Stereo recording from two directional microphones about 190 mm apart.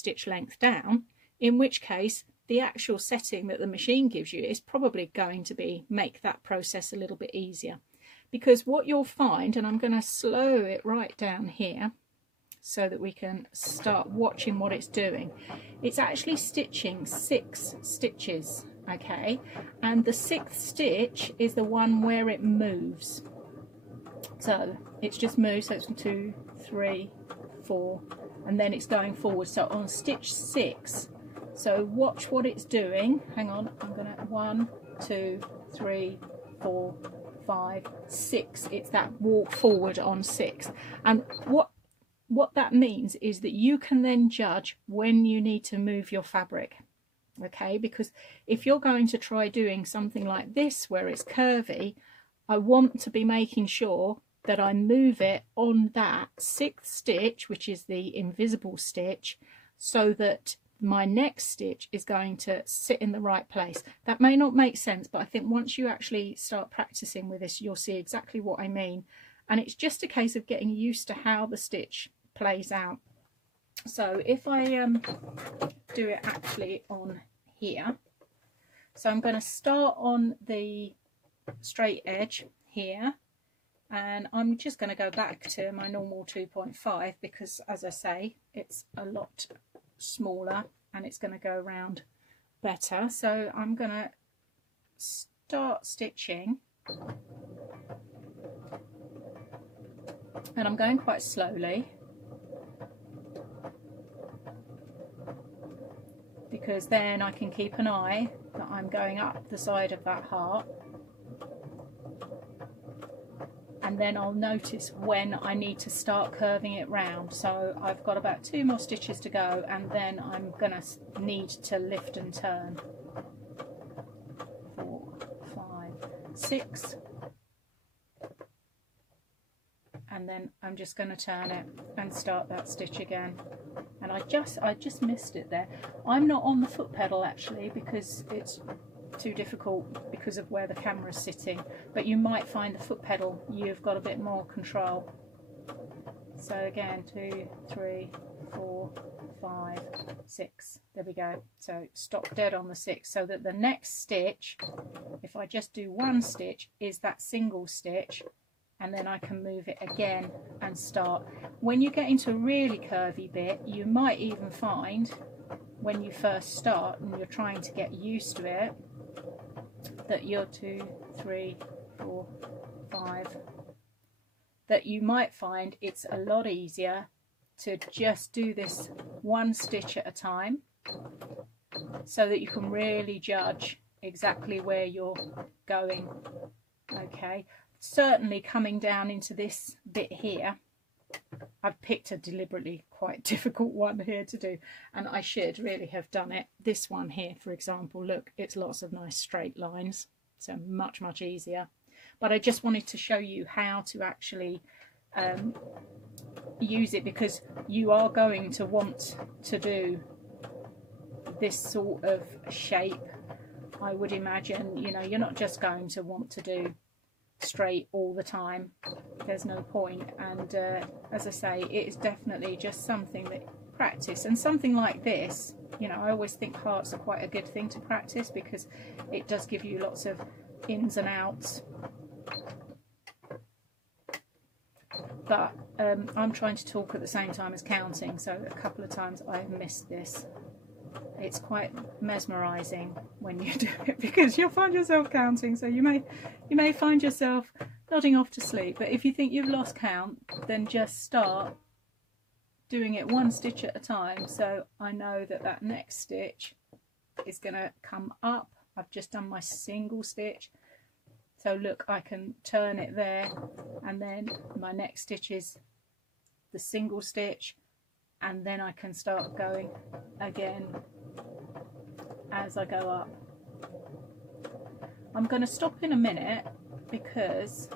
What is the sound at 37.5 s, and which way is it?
A woman's voice, 40° right (ahead or behind).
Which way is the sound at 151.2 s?
45° right (ahead or behind).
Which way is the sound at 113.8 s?
45° right (ahead or behind).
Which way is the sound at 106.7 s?
45° right (ahead or behind).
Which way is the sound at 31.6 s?
40° right (ahead or behind).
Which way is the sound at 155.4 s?
45° right (ahead or behind).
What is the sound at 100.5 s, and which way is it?
Speech, 50° right (ahead or behind).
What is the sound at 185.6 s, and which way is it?
Speech, 45° right (ahead or behind).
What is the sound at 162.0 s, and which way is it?
Speech, 50° right (ahead or behind).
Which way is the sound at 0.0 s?
45° right (ahead or behind).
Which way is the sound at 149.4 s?
45° right (ahead or behind).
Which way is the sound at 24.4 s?
40° right (ahead or behind).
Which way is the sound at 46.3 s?
35° right (ahead or behind).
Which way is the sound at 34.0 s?
35° right (ahead or behind).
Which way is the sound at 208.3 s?
45° right (ahead or behind).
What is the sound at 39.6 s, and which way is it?
A woman's voice, 40° right (ahead or behind).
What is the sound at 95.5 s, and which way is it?
Speech, 50° right (ahead or behind).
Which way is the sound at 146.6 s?
45° right (ahead or behind).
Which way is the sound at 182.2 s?
45° right (ahead or behind).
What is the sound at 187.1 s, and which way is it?
Speech, 45° right (ahead or behind).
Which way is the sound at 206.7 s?
45° right (ahead or behind).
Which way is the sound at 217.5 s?
50° right (ahead or behind).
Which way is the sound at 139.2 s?
45° right (ahead or behind).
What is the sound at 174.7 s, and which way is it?
Speech, 50° right (ahead or behind).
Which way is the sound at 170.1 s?
45° right (ahead or behind).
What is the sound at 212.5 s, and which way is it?
Speech, 45° right (ahead or behind).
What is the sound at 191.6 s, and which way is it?
Speech, 45° right (ahead or behind).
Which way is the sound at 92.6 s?
35° right (ahead or behind).